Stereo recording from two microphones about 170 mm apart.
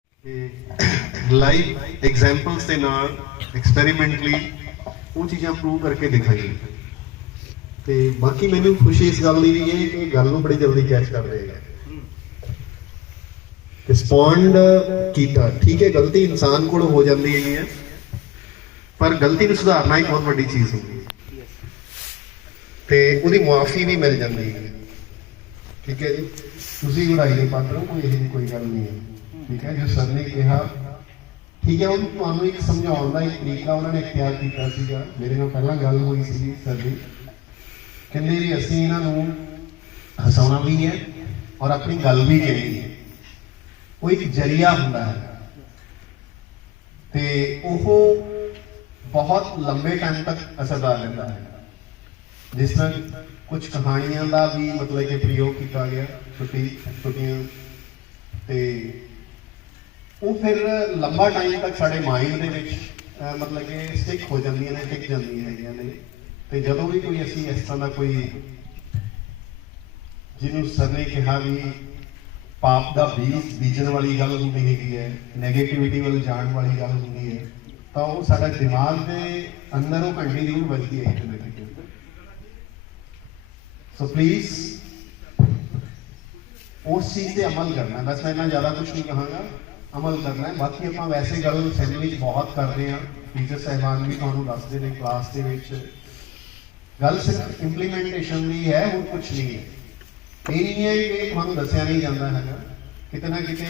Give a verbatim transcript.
Live examples ਦੇ ਨਾਲ ਐਕਸਪੈਰੀਮੈਂਟਲੀ ਉਹ ਚੀਜ਼ਾਂ ਪ੍ਰੂਵ ਕਰਕੇ ਦਿਖਾਈਏ। ਤੇ ਬਾਕੀ ਮੈਨੂੰ ਖੁਸ਼ੀ ਇਸ ਗੱਲ ਦੀ ਵੀ ਹੈ ਕਿ ਗੱਲ ਨੂੰ ਬੜੀ ਜਲਦੀ ਕੈਚ ਕਰ ਲਏਗਾ। ਰਿਸਪੌਂਡ ਕੀਤਾ, ਠੀਕ ਹੈ, ਗਲਤੀ ਇਨਸਾਨ ਕੋਲ ਹੋ ਜਾਂਦੀ ਹੈਗੀ ਹੈ, ਪਰ ਗਲਤੀ ਨੂੰ ਸੁਧਾਰਨਾ ਇੱਕ ਬਹੁਤ ਵੱਡੀ ਚੀਜ਼ ਹੁੰਦੀ ਹੈ ਤੇ ਉਹਦੀ ਮੁਆਫੀ ਵੀ ਮਿਲ ਜਾਂਦੀ ਹੈ। ਠੀਕ ਹੈ ਜੀ, ਤੁਸੀਂ ਲੜਾਈ ਦੇ ਪਾਤਰ ਹੋ, ਕੋਈ ਇਹੋ ਕੋਈ ਗੱਲ ਨਹੀਂ ਹੈ। ਠੀਕ ਹੈ, ਜੋ ਸਰ ਨੇ ਕਿਹਾ ਠੀਕ ਹੈ, ਉਹਨੂੰ ਤੁਹਾਨੂੰ ਇੱਕ ਸਮਝਾਉਣ ਦਾ ਇੱਕ ਤਰੀਕਾ ਉਹਨਾਂ ਨੇ ਇਖਤਿਆਰ ਕੀਤਾ ਸੀਗਾ। ਮੇਰੇ ਨਾਲ ਪਹਿਲਾਂ ਗੱਲ ਹੋਈ ਸੀ ਸਰ ਦੀ, ਕਹਿੰਦੇ ਵੀ ਅਸੀਂ ਇਹਨਾਂ ਨੂੰ ਹਸਾਉਣਾ ਵੀ ਹੈ ਔਰ ਆਪਣੀ ਗੱਲ ਵੀ ਕਹਿਣੀ ਹੈ। ਉਹ ਇੱਕ ਜ਼ਰੀਆ ਹੁੰਦਾ ਹੈ ਤੇ ਉਹ ਬਹੁਤ ਲੰਬੇ ਟਾਈਮ ਤੱਕ ਅਸਰਦਾਰ ਰਹਿੰਦਾ ਹੈ। ਜਿਸ ਤਰ੍ਹਾਂ ਕੁਝ ਕਹਾਣੀਆਂ ਦਾ ਵੀ ਮਤਲਬ ਕਿ ਪ੍ਰਯੋਗ ਕੀਤਾ ਗਿਆ, ਛੁੱਟੀ ਛੁੱਟੀਆਂ, ਤੇ ਉਹ ਫਿਰ ਲੰਬਾ ਟਾਈਮ ਤੱਕ ਸਾਡੇ ਮਾਈਂਡ ਦੇ ਵਿੱਚ ਮਤਲਬ ਕਿ ਸਟਿਕ ਹੋ ਜਾਂਦੀਆਂ ਨੇ, ਟਿਕ ਜਾਂਦੀਆਂ ਹੈਗੀਆਂ ਨੇ। ਤੇ ਜਦੋਂ ਵੀ ਕੋਈ ਅਸੀਂ ਇਸ ਤਰ੍ਹਾਂ ਦਾ ਕੋਈ, ਜਿਹਨੂੰ ਸਰ ਨੇ ਕਿਹਾ ਵੀ ਪਾਪ ਦਾ ਬੀਜ ਬੀਜਣ ਵਾਲੀ ਗੱਲ ਹੁੰਦੀ ਹੈਗੀ ਹੈ, ਨੈਗੇਟਿਵਿਟੀ ਵੱਲ ਜਾਣ ਵਾਲੀ ਗੱਲ ਹੁੰਦੀ ਹੈ, ਤਾਂ ਉਹ ਸਾਡਾ ਦਿਮਾਗ ਦੇ ਅੰਦਰ ਉਹ ਘੰਟੀ ਜ਼ਰੂਰ ਵੱਜਦੀ ਹੈ। ਸੋ ਪਲੀਜ਼ ਉਸ ਚੀਜ਼ ਤੇ ਅਮਲ ਕਰਨਾ। ਬਸ ਮੈਂ ਇੰਨਾ ਜ਼ਿਆਦਾ ਕੁਛ ਨਹੀਂ ਕਹਾਂਗਾ, ਅਮਲ ਕਰਨਾ ਹੈ। ਬਾਕੀ ਆਪਾਂ ਵੈਸੇ ਗੱਲ ਅਸੈਂਬਲੀ 'ਚ ਬਹੁਤ ਕਰਦੇ ਹਾਂ, ਟੀਚਰ ਸਾਹਿਬਾਨ ਵੀ ਤੁਹਾਨੂੰ ਦੱਸਦੇ ਨੇ ਕਲਾਸ ਦੇ ਵਿੱਚ। ਗੱਲ ਸਿਰਫ ਇੰਪਲੀਮੈਂਟੇਸ਼ਨ ਦੀ ਹੈ, ਹੋਰ ਕੁਛ ਨਹੀਂ ਹੈ। ਇਹ ਨਹੀਂ ਹੈ ਕਿ ਤੁਹਾਨੂੰ ਦੱਸਿਆ ਨਹੀਂ ਜਾਂਦਾ ਹੈਗਾ, ਕਿਤੇ ਨਾ ਕਿਤੇ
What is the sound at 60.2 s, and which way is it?
A man's voice, 10° right (ahead or behind).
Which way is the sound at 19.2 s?
40° right (ahead or behind).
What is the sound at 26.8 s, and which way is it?
Speech, 30° right (ahead or behind).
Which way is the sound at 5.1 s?
Centre (ahead or behind).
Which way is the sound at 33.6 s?
10° left (ahead or behind).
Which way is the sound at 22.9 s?
70° right (ahead or behind).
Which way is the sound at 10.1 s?
40° left (ahead or behind).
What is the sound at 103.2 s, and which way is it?
A man's voice, 15° right (ahead or behind).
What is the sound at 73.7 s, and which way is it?
A man's voice, 5° right (ahead or behind).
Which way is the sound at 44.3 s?
15° right (ahead or behind).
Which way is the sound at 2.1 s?
40° right (ahead or behind).